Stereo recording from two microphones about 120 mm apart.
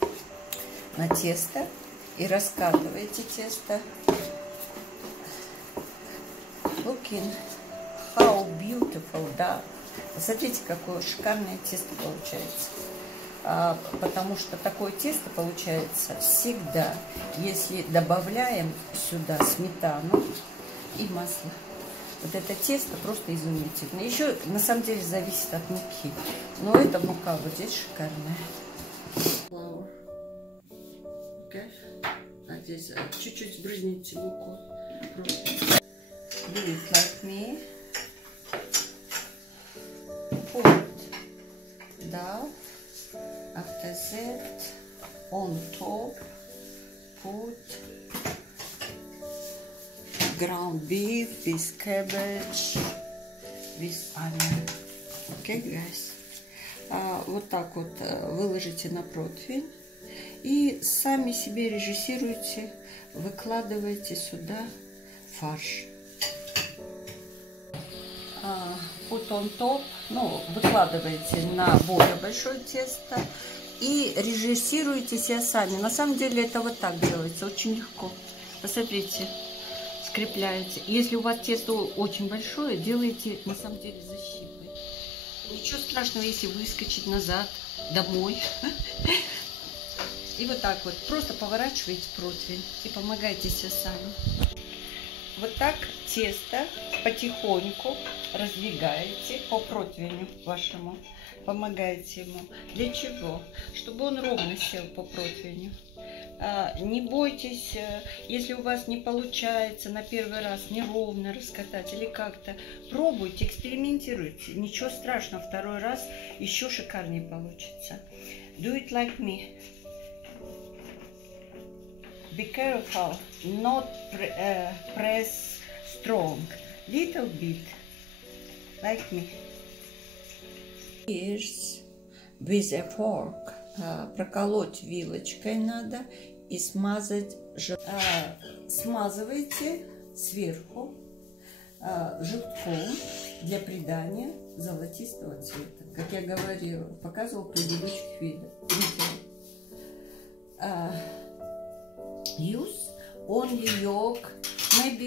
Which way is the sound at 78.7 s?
5° left (ahead or behind).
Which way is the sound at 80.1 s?
15° left (ahead or behind).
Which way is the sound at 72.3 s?
30° left (ahead or behind).